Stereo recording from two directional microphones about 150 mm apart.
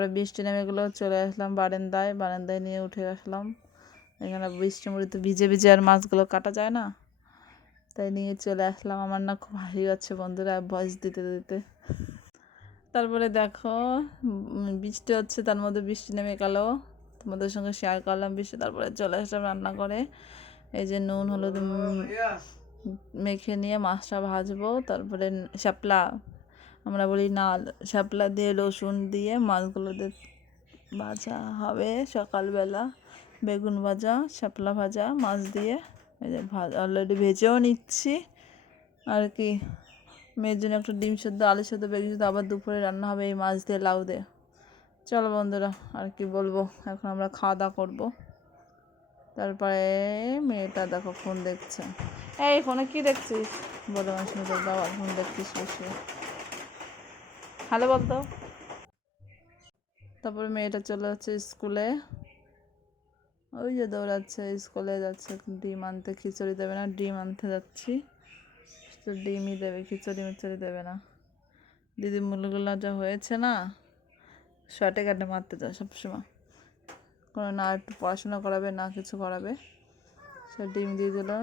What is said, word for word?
বৃষ্টি নেমে গেলো, চলে আসলাম বারান্দায়, বারান্দায় নিয়ে উঠে আসলাম। এখানে বৃষ্টির মধ্যে ভিজে ভিজে আর মাছগুলো কাটা যায় না, তাই নিয়ে চলে আসলাম। আমার না খুব হাসি হচ্ছে বন্ধুরা ভয়েস দিতে দিতে। তারপরে দেখো বৃষ্টি হচ্ছে, তার মধ্যে বৃষ্টি নেমে গেল, তোমাদের সঙ্গে শেয়ার করলাম বৃষ্টি। তারপরে চলে আসলাম রান্না করে, এই যে নুন হলুদ মেখে নিয়ে মাছটা ভাজবো। তারপরে শাপলা, আমরা বলি নাল, শাপলা দিয়ে রসুন দিয়ে মাছগুলো দিয়ে ভাজা হবে সকালবেলা। বেগুন ভাজা, শাপলা ভাজা, মাছ দিয়ে এই যে ভাজা অলরেডি ভেজেও নিচ্ছি আর কি। মেয়ের জন্য একটু ডিম সেদ্ধ, আলু সেদ্ধ, বেগুন সেদ্ধ, আবার দুপুরে রান্না হবে এই মাছ দিয়ে লাউ দিয়ে। চলো বন্ধুরা আর কি বলবো, এখন আমরা খাওয়া দাওয়া করবো। তারপরে মেয়েটা দেখো ফোন দেখছে। এই ফোনে কি দেখছিস বলো, মানুষ বাবা ফোন দেখছিস বসে, হ্যালো বলতো। তারপরে মেয়েটা চলে যাচ্ছে স্কুলে, ওই যে দৌড়াচ্ছে, স্কুলে যাচ্ছে ডিম আনতে। খিচুড়ি দেবে না, ডিম আনতে যাচ্ছি, তো ডিমই দেবে, খিচুড়ি মিচুড়ি দেবে না। দিদি মুলগুলা যা হয়েছে না, শর্টে কাটে মারতে যায় সবসময়, কোনো না একটু পড়াশোনা করাবে না কিছু করাবে, সে ডিম দিয়ে দিল।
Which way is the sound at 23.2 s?
40° left (ahead or behind).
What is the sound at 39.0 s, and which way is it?
Speech, 35° left (ahead or behind).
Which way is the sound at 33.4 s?
50° left (ahead or behind).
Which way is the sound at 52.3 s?
10° right (ahead or behind).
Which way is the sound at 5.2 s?
55° left (ahead or behind).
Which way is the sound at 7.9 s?
25° left (ahead or behind).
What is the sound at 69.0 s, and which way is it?
Speech, 30° left (ahead or behind).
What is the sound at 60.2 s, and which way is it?
Speech, 25° left (ahead or behind).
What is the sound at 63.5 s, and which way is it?
Speech, 25° left (ahead or behind).